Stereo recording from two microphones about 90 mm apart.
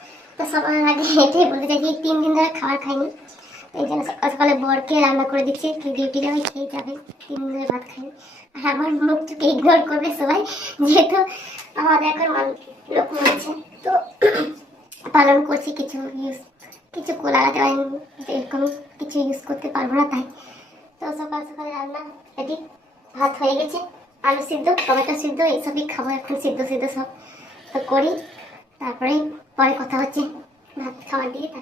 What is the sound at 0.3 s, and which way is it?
A child's voice, 30° right (ahead or behind).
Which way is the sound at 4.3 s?
15° right (ahead or behind).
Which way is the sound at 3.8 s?
Centre (ahead or behind).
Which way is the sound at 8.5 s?
15° right (ahead or behind).